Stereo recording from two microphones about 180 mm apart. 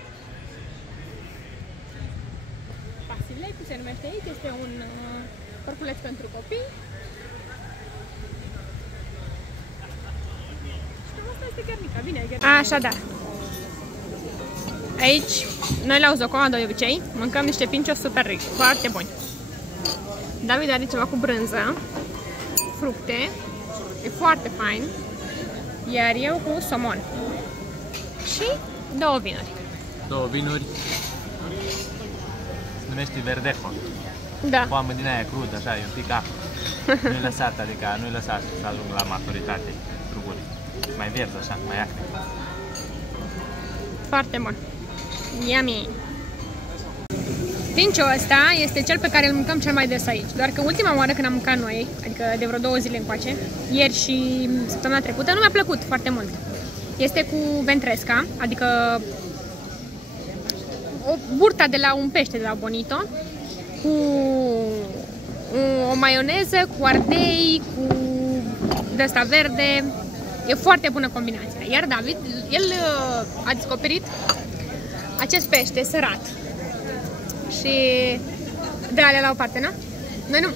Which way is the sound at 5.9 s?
65° left (ahead or behind).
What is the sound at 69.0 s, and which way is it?
Speech, 5° right (ahead or behind).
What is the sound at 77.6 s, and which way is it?
A woman's voice, 10° right (ahead or behind).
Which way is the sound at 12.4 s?
10° right (ahead or behind).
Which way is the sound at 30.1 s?
25° left (ahead or behind).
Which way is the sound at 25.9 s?
Centre (ahead or behind).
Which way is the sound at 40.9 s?
10° left (ahead or behind).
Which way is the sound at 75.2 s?
5° right (ahead or behind).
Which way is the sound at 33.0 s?
5° left (ahead or behind).